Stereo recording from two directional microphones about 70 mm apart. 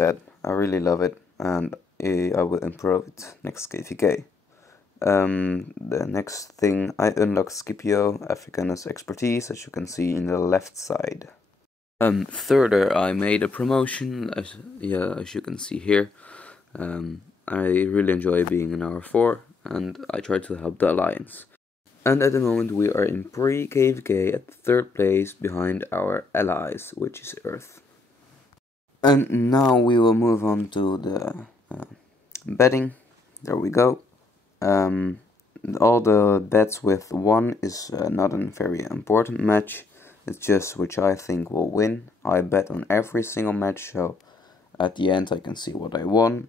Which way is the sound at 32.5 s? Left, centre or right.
Left.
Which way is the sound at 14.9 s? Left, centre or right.
Left.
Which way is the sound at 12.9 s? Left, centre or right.
Centre.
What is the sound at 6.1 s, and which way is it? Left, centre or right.
Speech, left.